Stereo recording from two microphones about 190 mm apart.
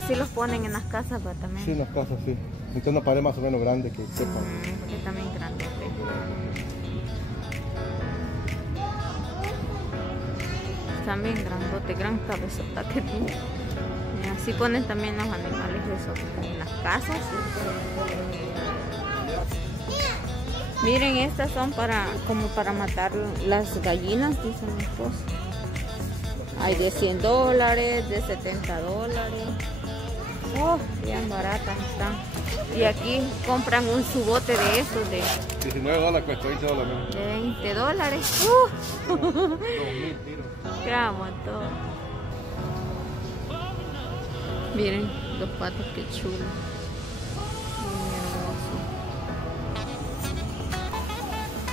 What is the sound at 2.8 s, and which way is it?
Speech, 50° left (ahead or behind).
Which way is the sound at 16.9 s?
15° right (ahead or behind).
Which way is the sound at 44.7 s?
Centre (ahead or behind).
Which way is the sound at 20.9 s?
5° right (ahead or behind).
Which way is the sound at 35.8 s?
55° right (ahead or behind).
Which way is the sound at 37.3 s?
15° right (ahead or behind).